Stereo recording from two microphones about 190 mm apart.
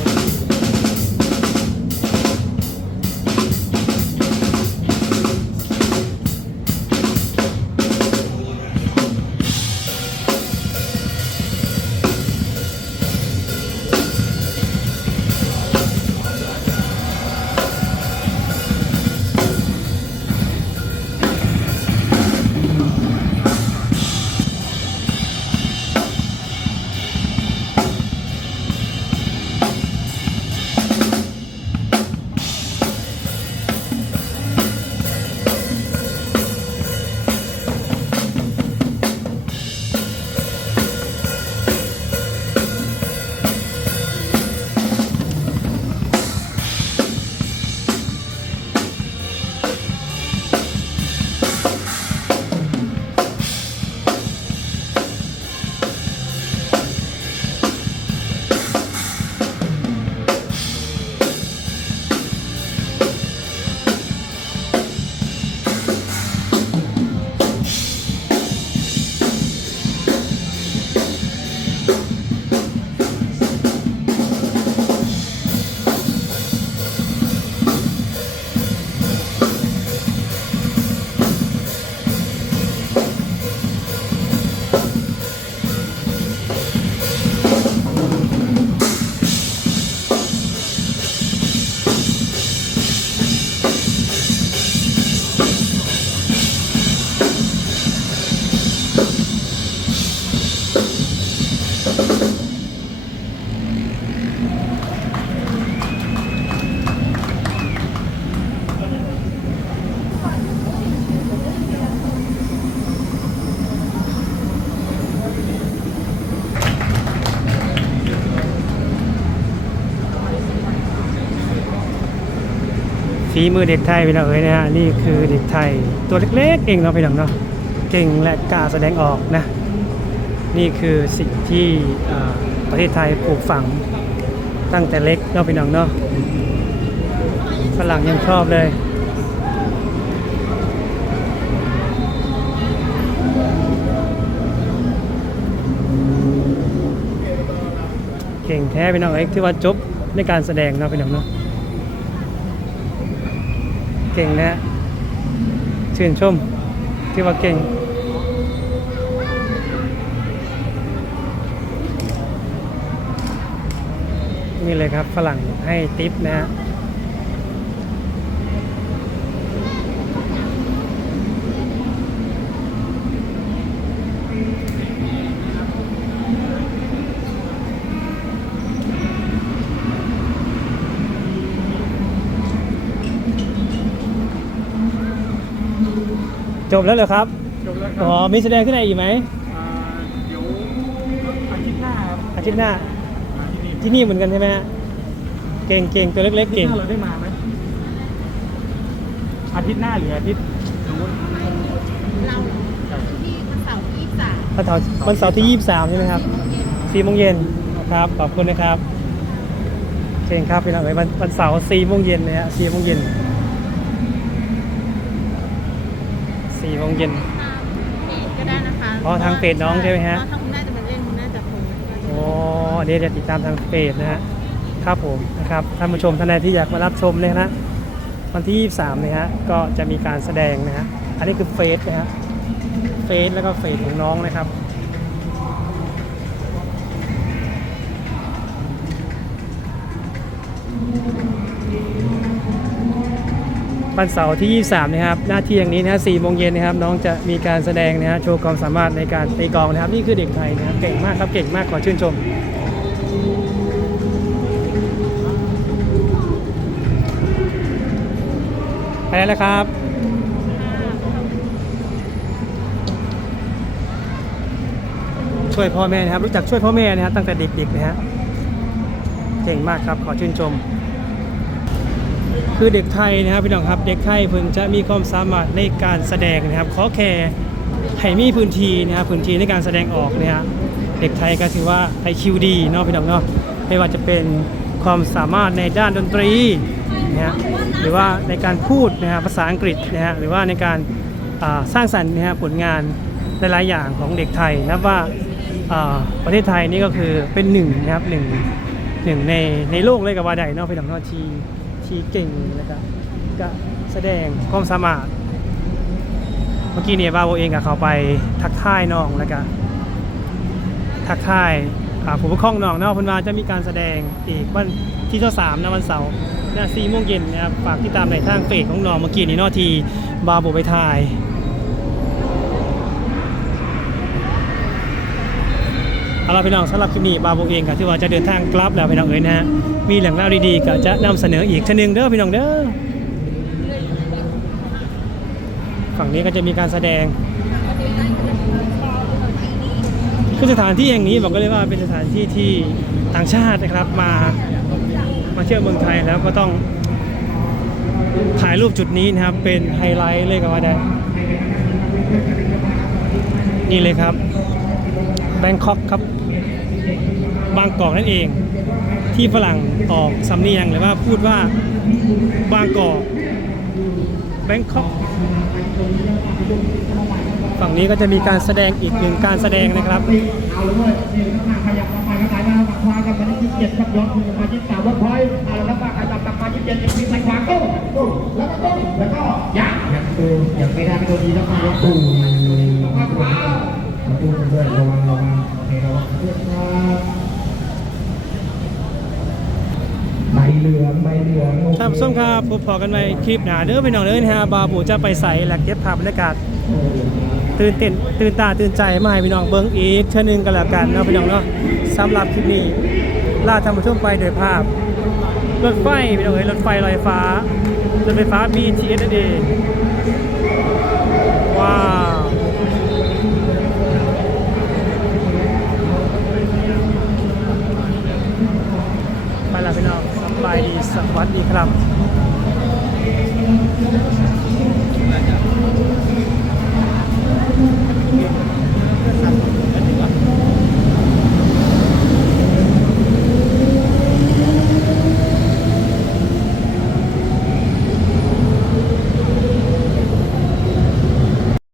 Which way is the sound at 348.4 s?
45° right (ahead or behind).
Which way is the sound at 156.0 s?
10° right (ahead or behind).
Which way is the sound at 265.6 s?
5° right (ahead or behind).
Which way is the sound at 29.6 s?
5° left (ahead or behind).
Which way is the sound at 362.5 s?
50° right (ahead or behind).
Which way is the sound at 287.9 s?
10° left (ahead or behind).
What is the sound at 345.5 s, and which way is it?
Speech, 50° right (ahead or behind).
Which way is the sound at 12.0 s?
Centre (ahead or behind).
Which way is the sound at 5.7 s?
Centre (ahead or behind).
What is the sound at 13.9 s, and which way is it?
Drum kit, 5° left (ahead or behind).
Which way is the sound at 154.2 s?
10° right (ahead or behind).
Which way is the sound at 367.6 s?
25° right (ahead or behind).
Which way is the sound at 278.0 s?
35° right (ahead or behind).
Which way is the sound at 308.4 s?
10° left (ahead or behind).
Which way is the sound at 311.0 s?
10° right (ahead or behind).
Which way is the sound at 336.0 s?
30° right (ahead or behind).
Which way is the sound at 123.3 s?
5° right (ahead or behind).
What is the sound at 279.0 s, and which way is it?
A man's voice, 30° right (ahead or behind).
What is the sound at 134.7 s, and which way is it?
Speech, 15° right (ahead or behind).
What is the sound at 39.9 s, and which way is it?
Drum kit, 10° left (ahead or behind).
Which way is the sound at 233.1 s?
20° right (ahead or behind).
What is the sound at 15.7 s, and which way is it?
Music, centre (ahead or behind).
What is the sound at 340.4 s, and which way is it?
Speech, 30° right (ahead or behind).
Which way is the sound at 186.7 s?
15° right (ahead or behind).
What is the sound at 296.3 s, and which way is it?
Speech, 5° right (ahead or behind).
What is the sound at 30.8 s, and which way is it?
Drum kit, 5° left (ahead or behind).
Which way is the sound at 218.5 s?
70° left (ahead or behind).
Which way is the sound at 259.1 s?
10° right (ahead or behind).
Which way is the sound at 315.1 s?
25° right (ahead or behind).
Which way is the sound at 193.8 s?
20° right (ahead or behind).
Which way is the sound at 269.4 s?
15° right (ahead or behind).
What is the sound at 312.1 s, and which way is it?
Speech, 10° left (ahead or behind).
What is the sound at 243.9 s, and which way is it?
Speech, 10° right (ahead or behind).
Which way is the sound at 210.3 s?
15° right (ahead or behind).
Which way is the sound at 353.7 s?
35° right (ahead or behind).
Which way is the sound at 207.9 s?
30° right (ahead or behind).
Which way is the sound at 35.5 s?
10° left (ahead or behind).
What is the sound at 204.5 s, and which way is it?
Speech, 15° right (ahead or behind).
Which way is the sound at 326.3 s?
30° right (ahead or behind).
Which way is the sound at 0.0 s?
Centre (ahead or behind).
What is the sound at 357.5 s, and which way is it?
Speech, 35° right (ahead or behind).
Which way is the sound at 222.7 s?
5° right (ahead or behind).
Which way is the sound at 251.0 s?
10° right (ahead or behind).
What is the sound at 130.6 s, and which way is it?
Speech, centre (ahead or behind).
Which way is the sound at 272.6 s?
20° right (ahead or behind).